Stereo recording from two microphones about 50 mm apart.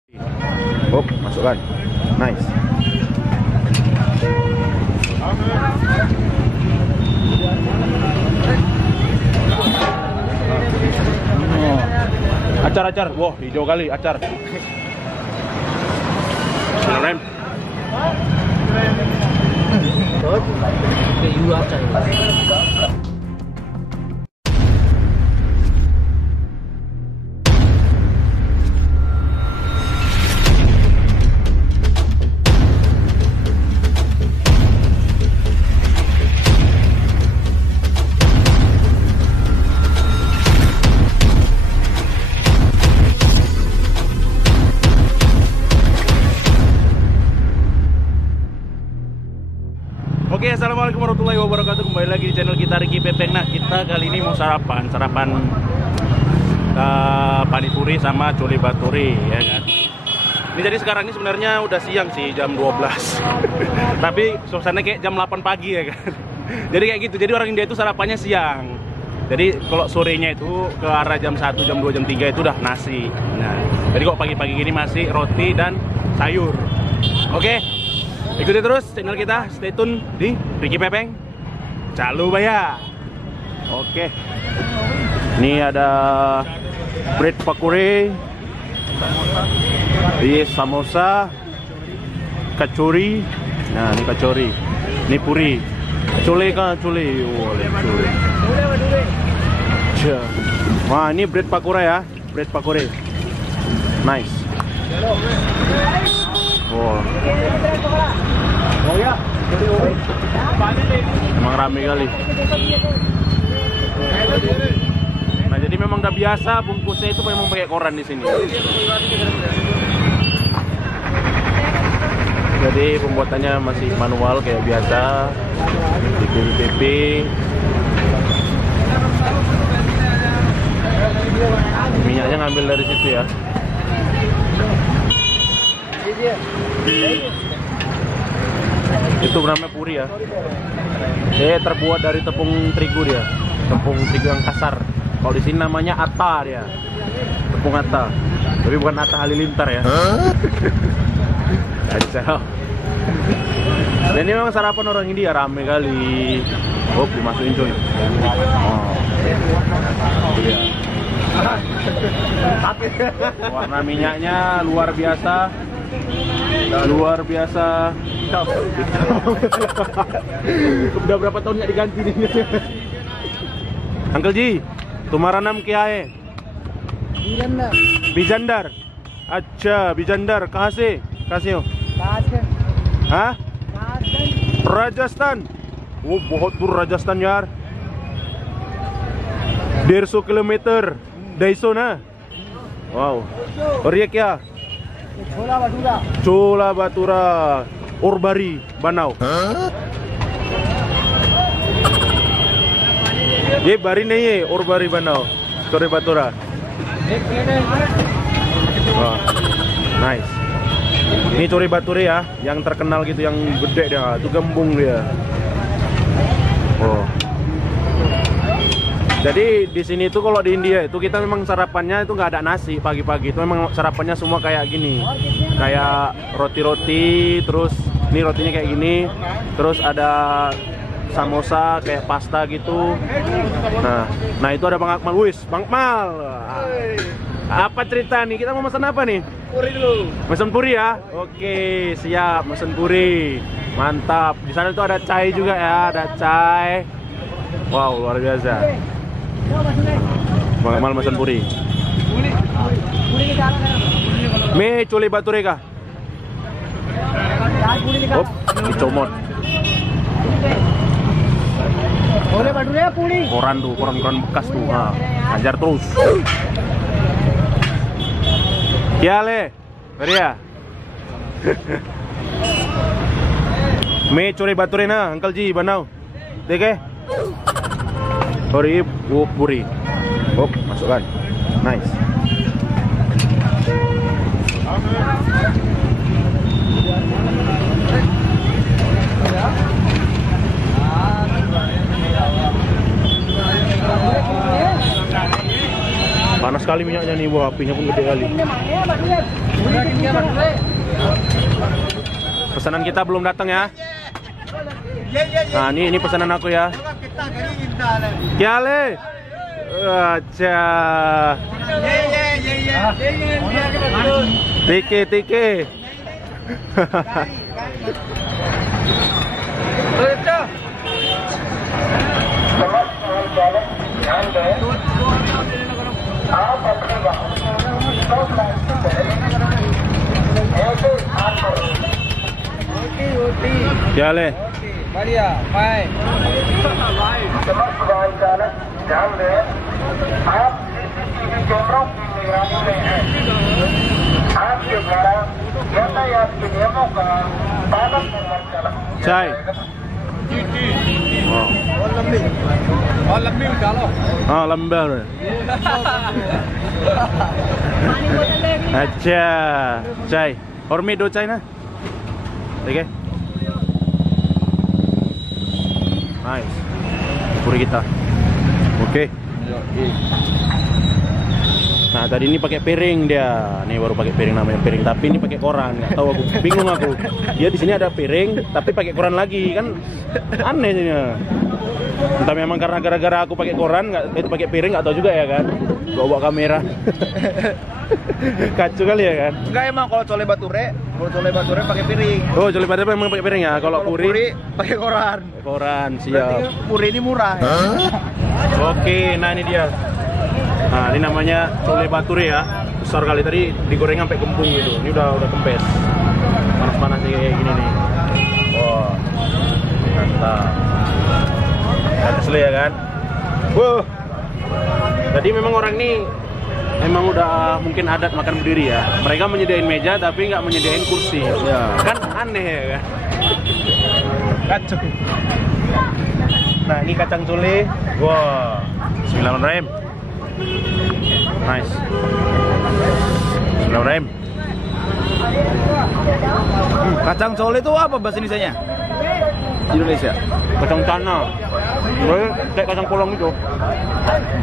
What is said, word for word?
Oh, masukkan. Nice. Oh. Acar, acar. Wah, hijau kali acar. Rem. Oke, assalamualaikum warahmatullahi wabarakatuh. Kembali lagi di channel kita Ricky Pepeng. Nah, kita kali ini mau sarapan, sarapan uh, panipuri sama cole bhature, ya kan. Ini jadi sekarang ini sebenarnya udah siang sih, jam dua belas. Tapi suasananya kayak jam delapan pagi, ya kan. Jadi kayak gitu. Jadi orang India itu sarapannya siang. Jadi kalau sorenya itu ke arah jam satu, jam dua, jam tiga itu udah nasi. Nah, jadi kok pagi-pagi gini masih roti dan sayur. Oke. Ikuti terus channel kita, stay tune di Ricky Pepeng Calu Baya. Oke. Ini ada bread pakure, ini samosa, kachori. Nah, ini kachori. Ini puri. Cole kan cole. Boleh cole. Wah, ini bread pakure ya, bread pakure. Nice. Oh. Emang rame kali. Nah, jadi memang udah biasa bungkusnya itu memang pakai koran di sini. Jadi pembuatannya masih manual kayak biasa, dipipih-pipih. Minyaknya ngambil dari situ ya. Itu namanya puri ya. Dia terbuat dari tepung terigu dia, tepung terigu yang kasar. Kalau di sini namanya atta dia, tepung atta. Tapi bukan Atta Halilintar ya. Kacau. Dan ini memang sarapan orang India rame kali. Oh, dimasukin coy. Oh. Iya. Warna minyaknya luar biasa. Luar biasa. Udah berapa tahun nggak diganti nih? Uncle Ji, तुम्हारा नाम क्या है? बिजंदर. बिजंदर. अच्छा, बिजंदर. कहाँ से? कहाँ से हो? राजस्थान. हाँ? राजस्थान. वो बहुत दूर राजस्थान यार. डेढ़ सौ किलोमीटर. ढाई सौ ना? वाव. और ये क्या? छोला भटूरा. छोला भटूरा और बरी बनाओ. ये बरी नहीं है, और बरी बनाओ. Chole bhatura. Wah, nice. Ini cole bhature ya, yang terkenal gitu, yang gede dia, itu gembung dia. Oh. Jadi di sini itu kalau di India itu kita memang sarapannya itu nggak ada nasi pagi-pagi, itu memang sarapannya semua kayak gini, kayak roti-roti, terus ini rotinya kayak gini, terus ada samosa kayak pasta gitu. Nah, nah itu ada Bang Akmal, wis, Bang Akmal. Hai. Apa cerita nih? Kita mau pesan apa nih? Puri dulu. Pesan puri ya? Oke, siap. Pesan puri. Mantap. Di sana tuh ada chai juga ya, ada chai. Wow, luar biasa. Bang Amal pesan puri. Me chole bhature ka? Oh, dicomot. Koran tuh, koran-koran bekas tuh. Nah, ajar terus. Ya le, Maria. Me chole bhature na, uncle जी बनाओ. देखे? Puri, वो puri. Oh, masukkan. Nice. Panas sekali minyaknya nih, wah apinya pun gede kali. Pesanan kita belum datang ya. Nah ini ini pesanan aku ya. Ya le. Acha. Tike tike. आप अपने वाहन को line से ऐसे हाथ करो। OT OT क्या ले बढ़िया बाय समस्त वाहन चालक ध्यान दें आप सीसीटीवी कैमरों की निगरानी में हैं आपके द्वारा यातायात के नियमों का पालन पूर्वक चलाया जाएगा। और लंबी और लंबी उठालो। हाँ लंबा है। अच्छा चाय और मैं दो चाय ना ठीक है। Nice puri kita. Oke. Nah tadi ini pakai piring dia, nih baru pakai piring namanya piring, tapi ini pakai koran. Nggak tahu aku, bingung aku. Dia di sini ada piring, tapi pakai koran lagi kan, aneh jadinya. Entah memang karena gara-gara aku pakai koran, nggak itu pakai piring, nggak tahu juga ya kan. Bawa kamera, kacau kali ya kan. Enggak emang kalau chole bhature, kalau chole bhature pakai piring. Oh chole bhature memang pakai piring ya. Kalau puri, puri pakai koran. Koran siap. Berarti puri ini murah. Ya? Oke, nah ini dia. Nah ini namanya chole bhature ya, besar kali, tadi digoreng sampai kembung gitu. Ini udah udah kempes, panas-panas kayak gini nih. Wah, mantap. Asli ya kan. Wow. Tadi memang orang ini memang udah mungkin adat makan berdiri ya. Mereka menyediain meja tapi nggak menyediain kursi. Ya. Kan aneh ya kan. Kacau. Nah ini kacang chole. Wow. Bismillahirrahmanirrahim. Nice. Bismillahirrahmanirrahim. Hmm, kacang chole itu apa bahasa Indonesianya? Indonesia. Kacang tanah. Kayak kacang polong itu.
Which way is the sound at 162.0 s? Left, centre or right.
Left.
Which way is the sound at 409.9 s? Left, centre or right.
Right.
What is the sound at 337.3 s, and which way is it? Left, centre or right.
A man's voice, right.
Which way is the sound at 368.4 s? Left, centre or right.
Left.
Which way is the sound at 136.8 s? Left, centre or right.
Left.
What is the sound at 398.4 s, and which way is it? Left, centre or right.
Speech, right.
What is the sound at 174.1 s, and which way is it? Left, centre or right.
Speech, centre.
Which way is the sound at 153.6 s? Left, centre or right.
Left.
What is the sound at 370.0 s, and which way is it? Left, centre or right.
Vehicle, left.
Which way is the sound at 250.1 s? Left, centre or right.
Left.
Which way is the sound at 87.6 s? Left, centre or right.
Centre.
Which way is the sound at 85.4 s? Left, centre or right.
Centre.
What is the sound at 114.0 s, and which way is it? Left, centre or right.
Vehicle, left.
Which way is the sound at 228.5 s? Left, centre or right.
Centre.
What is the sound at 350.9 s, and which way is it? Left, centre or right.
Vehicle, left.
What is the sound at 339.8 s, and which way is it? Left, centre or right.
Speech, right.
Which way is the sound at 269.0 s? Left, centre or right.
Centre.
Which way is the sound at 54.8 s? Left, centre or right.
Right.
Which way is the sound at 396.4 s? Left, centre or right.
Right.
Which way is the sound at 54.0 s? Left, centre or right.
Right.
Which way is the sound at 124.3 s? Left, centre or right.
Right.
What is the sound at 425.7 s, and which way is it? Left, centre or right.
Vehicle, left.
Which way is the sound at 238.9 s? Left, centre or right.
Centre.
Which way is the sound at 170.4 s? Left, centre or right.
Right.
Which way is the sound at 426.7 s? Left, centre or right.
Right.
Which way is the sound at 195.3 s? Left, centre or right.
Left.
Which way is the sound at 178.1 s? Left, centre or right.
Left.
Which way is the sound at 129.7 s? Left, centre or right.
Right.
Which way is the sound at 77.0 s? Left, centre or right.
Right.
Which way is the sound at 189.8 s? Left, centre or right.
Left.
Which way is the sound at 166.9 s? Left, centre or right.
Right.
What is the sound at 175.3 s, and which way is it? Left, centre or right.
Speech, left.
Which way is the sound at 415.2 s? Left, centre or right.
Centre.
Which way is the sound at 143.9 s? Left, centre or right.
Right.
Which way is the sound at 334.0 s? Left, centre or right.
Centre.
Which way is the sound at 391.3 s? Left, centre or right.
Left.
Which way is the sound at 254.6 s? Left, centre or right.
Left.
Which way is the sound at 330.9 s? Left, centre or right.
Right.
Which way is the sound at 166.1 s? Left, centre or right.
Left.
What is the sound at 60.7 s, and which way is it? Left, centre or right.
Speech, centre.